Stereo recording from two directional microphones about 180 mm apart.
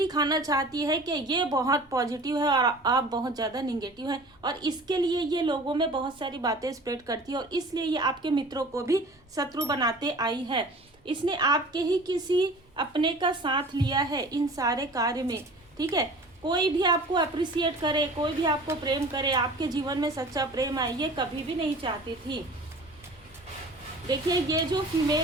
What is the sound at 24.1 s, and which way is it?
A woman's voice, 20° right (ahead or behind).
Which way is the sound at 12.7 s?
25° right (ahead or behind).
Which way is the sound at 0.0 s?
20° right (ahead or behind).